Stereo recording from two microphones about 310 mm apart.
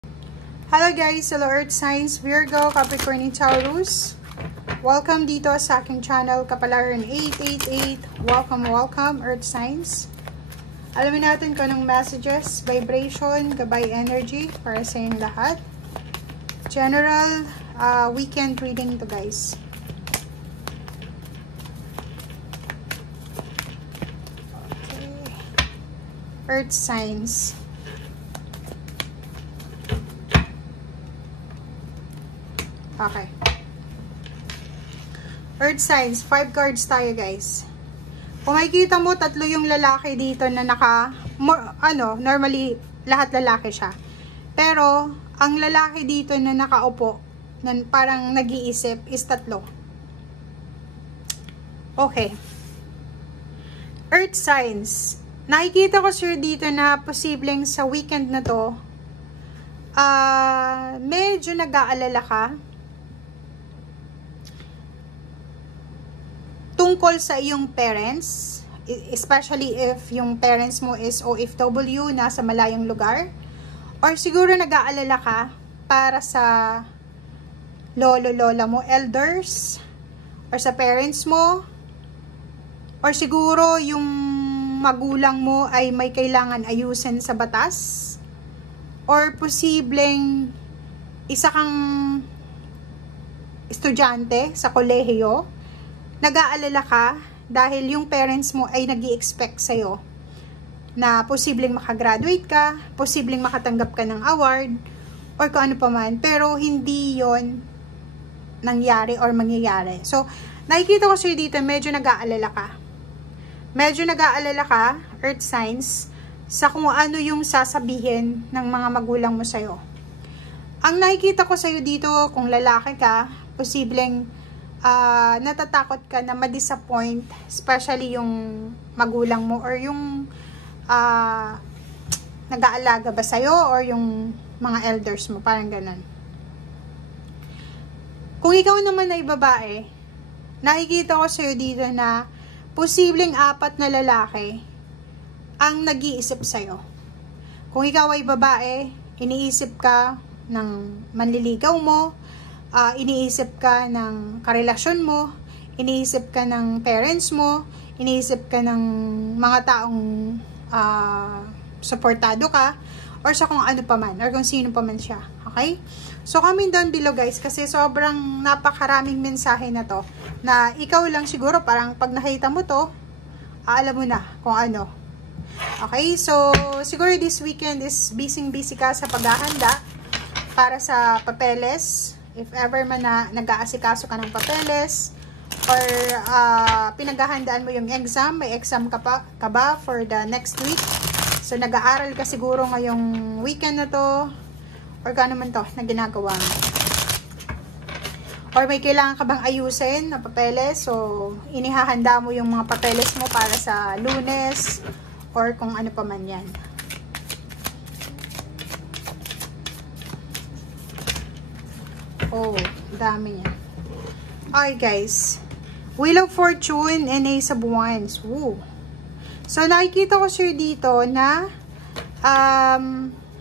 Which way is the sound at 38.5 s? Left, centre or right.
Centre.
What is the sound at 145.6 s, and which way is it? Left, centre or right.
A woman's voice, centre.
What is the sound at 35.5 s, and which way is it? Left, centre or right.
A woman's voice, centre.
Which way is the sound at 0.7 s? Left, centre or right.
Centre.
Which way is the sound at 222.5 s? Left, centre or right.
Centre.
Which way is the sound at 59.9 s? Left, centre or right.
Centre.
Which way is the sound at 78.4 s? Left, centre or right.
Centre.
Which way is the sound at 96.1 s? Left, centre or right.
Centre.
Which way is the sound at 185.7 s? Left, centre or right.
Centre.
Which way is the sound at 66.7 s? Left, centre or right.
Centre.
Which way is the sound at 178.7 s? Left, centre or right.
Centre.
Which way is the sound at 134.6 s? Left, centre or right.
Centre.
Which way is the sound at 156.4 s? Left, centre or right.
Centre.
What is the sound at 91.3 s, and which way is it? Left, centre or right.
A woman's voice, centre.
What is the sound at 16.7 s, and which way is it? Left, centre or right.
A woman's voice, centre.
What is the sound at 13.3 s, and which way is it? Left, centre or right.
A woman's voice, centre.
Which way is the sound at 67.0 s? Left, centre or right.
Centre.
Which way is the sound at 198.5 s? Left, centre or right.
Centre.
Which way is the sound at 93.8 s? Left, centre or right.
Centre.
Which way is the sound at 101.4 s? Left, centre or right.
Centre.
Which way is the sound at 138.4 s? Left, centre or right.
Centre.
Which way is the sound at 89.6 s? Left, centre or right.
Centre.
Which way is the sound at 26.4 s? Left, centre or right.
Centre.